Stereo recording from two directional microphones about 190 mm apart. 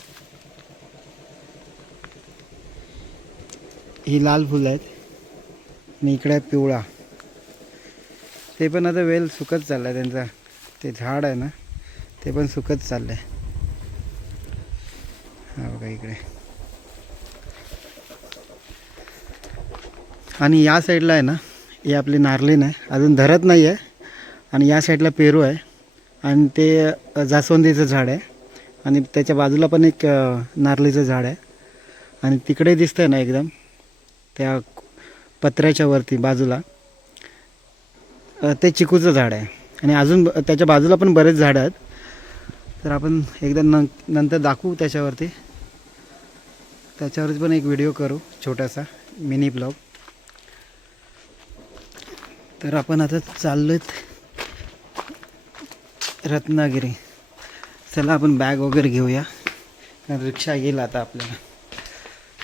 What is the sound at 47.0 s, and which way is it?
Speech, centre (ahead or behind).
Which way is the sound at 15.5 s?
10° right (ahead or behind).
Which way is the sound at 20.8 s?
5° right (ahead or behind).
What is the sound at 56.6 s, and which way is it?
Speech, 10° right (ahead or behind).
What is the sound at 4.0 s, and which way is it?
Speech, 40° right (ahead or behind).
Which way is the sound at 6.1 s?
25° right (ahead or behind).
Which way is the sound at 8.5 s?
5° right (ahead or behind).